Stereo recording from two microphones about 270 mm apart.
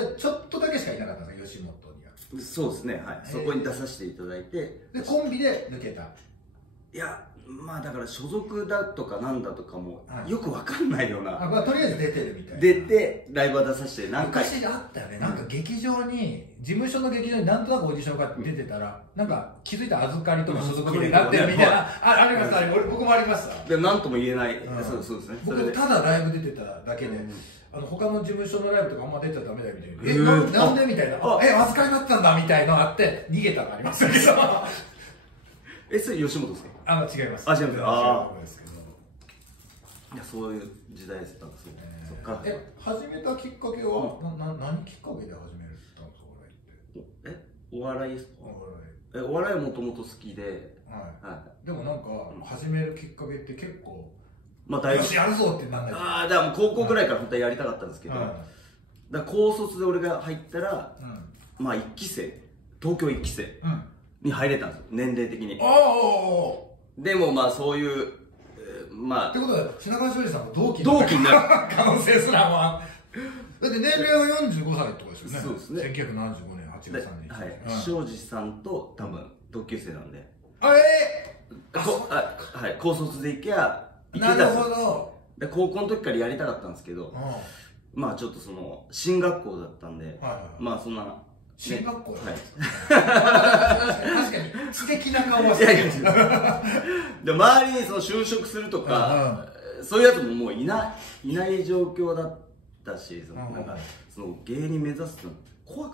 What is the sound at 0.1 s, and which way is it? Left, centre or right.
Music, left.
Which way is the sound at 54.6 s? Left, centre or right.
Centre.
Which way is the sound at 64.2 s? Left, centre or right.
Centre.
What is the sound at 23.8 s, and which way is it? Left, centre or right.
A man's voice, centre.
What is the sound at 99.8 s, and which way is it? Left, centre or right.
A man's voice, centre.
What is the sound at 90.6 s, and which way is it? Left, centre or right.
A man's voice, centre.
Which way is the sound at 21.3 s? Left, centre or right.
Left.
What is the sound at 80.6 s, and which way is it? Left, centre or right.
A man's voice, left.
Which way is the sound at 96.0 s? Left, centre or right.
Left.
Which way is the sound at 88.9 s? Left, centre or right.
Centre.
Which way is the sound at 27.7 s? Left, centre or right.
Left.